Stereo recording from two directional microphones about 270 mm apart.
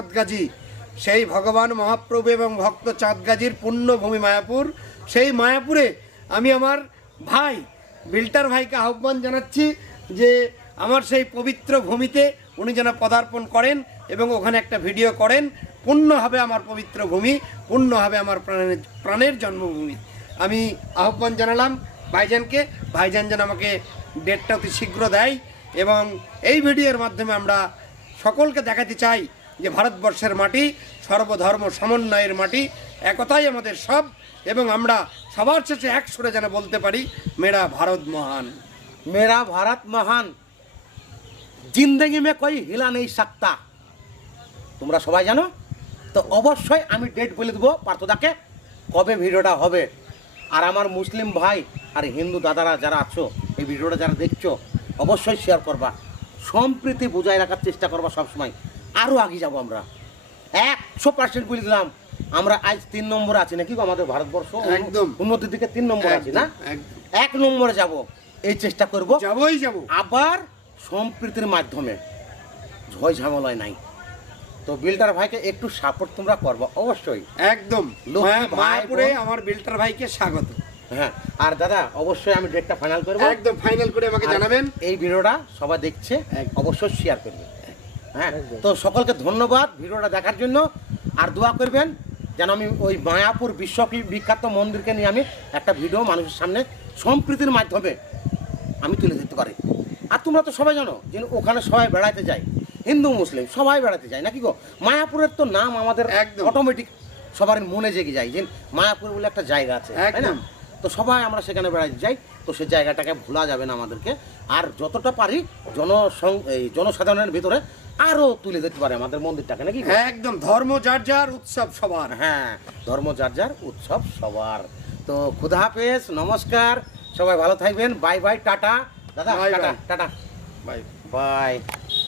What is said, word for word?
চাঁদগাজী, সেই ভগবান মহাপ্রভু এবং ভক্ত চাঁদগাজীর পুণ্যভূমি মায়াপুর। সেই মায়াপুরে আমি আমার ভাই বিল্টার ভাইকে আহ্বান জানাচ্ছি যে আমার সেই পবিত্র ভূমিতে উনি যেন পদার্পণ করেন এবং ওখানে একটা ভিডিও করেন। পুণ্য হবে আমার পবিত্র ভূমি, পুণ্য হবে আমার প্রাণের প্রাণের জন্মভূমি। আমি আহ্বান জানালাম ভাইজানকে, ভাইজান যেন আমাকে ডেটটা অতি শীঘ্র দেয় এবং এই ভিডিওর মাধ্যমে আমরা সকলকে দেখাতে চাই যে ভারতবর্ষের মাটি সর্বধর্ম সমন্বয়ের মাটি, একতাই আমাদের সব, এবং আমরা সবার শেষে এক সুরে যেন বলতে পারি মেরা भारत महान, मेरा भारत महान, जिंदगी में कोई हिला नहीं सकता। তোমরা সবাই জানো তো। অবশ্যই আমি ডেট বলে দেবো পার্থদাকে কবে ভিডিওটা হবে। আর আমার মুসলিম ভাই আর হিন্দু দাদারা যারা আছো, এই ভিডিওটা যারা দেখছো অবশ্যই শেয়ার করবা, সম্প্রীতি বজায় রাখার চেষ্টা করবা সবসময়। আরও আগে যাবো আমরা, একশো পার্সেন্ট বলে দিলাম। আমরা আজ তিন নম্বরে আছি নাকি আমাদের ভারতবর্ষ একদম উন্নতির দিকে তিন নম্বর আছি না, এক নম্বরে যাব, এই চেষ্টা করবো, যাবোই যাব। আবার সম্প্রীতির মাধ্যমে, ঝয় ঝামেলায় নাই। তো বিল্টার ভাইকে একটু সাপোর্ট তোমরা করবো অবশ্যই, একদম। মায়াপুরে আমার বিল্টার ভাইকে স্বাগত। হ্যাঁ, আর দাদা অবশ্যই আমি ডেটটা ফাইনাল করবো, একদম ফাইনাল করে আমাকে জানাবেন। এই ভিডিওটা সবাই দেখছে, অবশ্যই শেয়ার করবেন। হ্যাঁ, তো সকলকে ধন্যবাদ ভিডিওটা দেখার জন্য। আর দোয়া করবেন যেন আমি ওই মায়াপুর বিশ্ব বিখ্যাত মন্দিরকে নিয়ে আমি একটা ভিডিও মানুষের সামনে সম্প্রীতির মাধ্যমে আমি তুলে দিতে পারি। আর তোমরা তো সবাই জানো যে ওখানে সবাই বেড়াতে যায়, হিন্দু মুসলিম সবাই বেড়াতে যায় নাকি গো। মায়াপুরের তো নাম আমাদের অটোমেটিক সবার মনে জেগে যায় যে মায়াপুর বলে একটা জায়গা আছে, তাই না? তো সবাই আমরা সেখানে বেড়াতে যাই। তো সেই জায়গাটাকে ভোলা যাবে না আমাদেরকে। আর যতটা পারি জনসং এই জনসাধারণের ভিতরে আরও তুলে দিতে পারে আমাদের মন্দিরটাকে নাকি। হ্যাঁ, একদম। ধর্ম যার যার, উৎসব সবার। হ্যাঁ, ধর্ম যার যার, উৎসব সবার। তো খুদা হাফেজ, নমস্কার, সবাই ভালো থাকবেন। বাই বাই, টাটা দাদা, টাটা টাটা, বাই বাই।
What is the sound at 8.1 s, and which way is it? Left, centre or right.
A man's voice, left.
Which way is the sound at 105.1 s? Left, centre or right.
Left.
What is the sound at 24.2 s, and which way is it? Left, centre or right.
A man's voice, left.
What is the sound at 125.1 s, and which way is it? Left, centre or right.
A man's voice, left.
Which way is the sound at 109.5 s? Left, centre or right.
Left.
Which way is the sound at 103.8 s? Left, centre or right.
Left.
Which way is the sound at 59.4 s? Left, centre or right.
Left.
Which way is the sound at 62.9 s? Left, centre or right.
Left.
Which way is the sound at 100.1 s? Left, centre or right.
Left.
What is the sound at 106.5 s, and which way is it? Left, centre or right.
A man's voice, left.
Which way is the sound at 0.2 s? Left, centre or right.
Left.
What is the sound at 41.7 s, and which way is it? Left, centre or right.
A man's voice, left.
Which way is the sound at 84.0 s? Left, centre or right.
Left.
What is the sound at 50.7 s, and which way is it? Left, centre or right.
A man's voice, left.